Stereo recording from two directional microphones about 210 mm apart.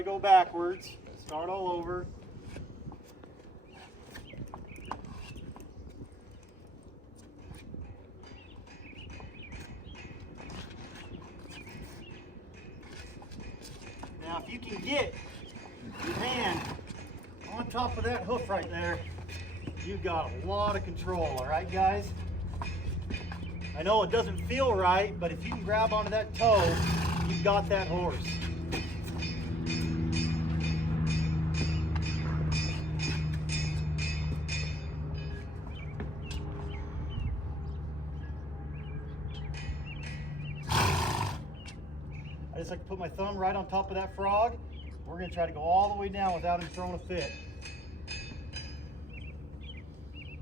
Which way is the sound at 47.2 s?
50° left (ahead or behind).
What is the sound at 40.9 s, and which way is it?
Roar, centre (ahead or behind).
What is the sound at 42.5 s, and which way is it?
Speech, 10° right (ahead or behind).